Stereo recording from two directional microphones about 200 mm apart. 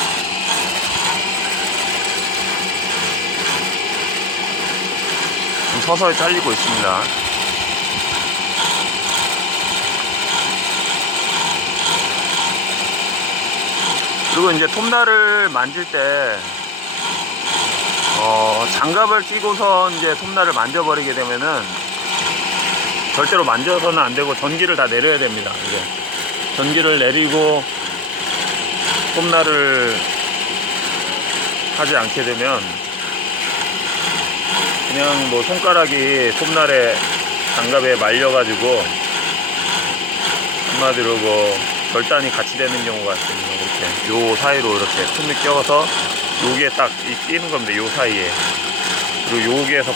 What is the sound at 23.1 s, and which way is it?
Speech, 10° right (ahead or behind).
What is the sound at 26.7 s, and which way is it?
Speech, 25° right (ahead or behind).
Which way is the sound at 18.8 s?
15° right (ahead or behind).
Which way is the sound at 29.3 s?
20° right (ahead or behind).